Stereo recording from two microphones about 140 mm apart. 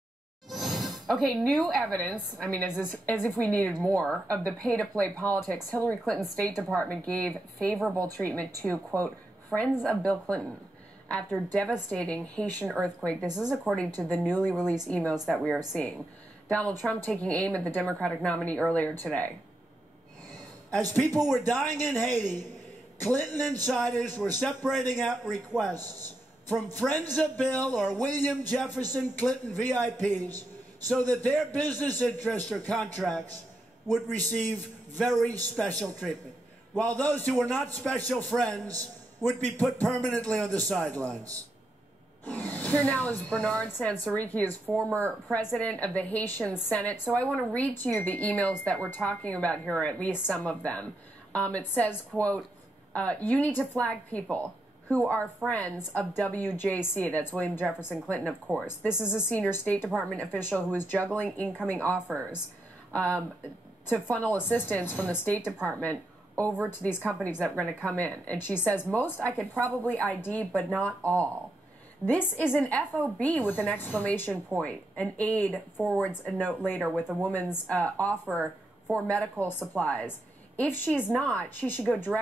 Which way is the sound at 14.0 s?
15° left (ahead or behind).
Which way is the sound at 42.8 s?
10° left (ahead or behind).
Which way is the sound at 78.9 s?
10° left (ahead or behind).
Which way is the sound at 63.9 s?
10° left (ahead or behind).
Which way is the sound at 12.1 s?
5° left (ahead or behind).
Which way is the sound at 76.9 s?
5° right (ahead or behind).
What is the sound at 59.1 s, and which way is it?
Speech, 15° left (ahead or behind).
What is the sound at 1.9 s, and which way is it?
A woman's voice, 5° left (ahead or behind).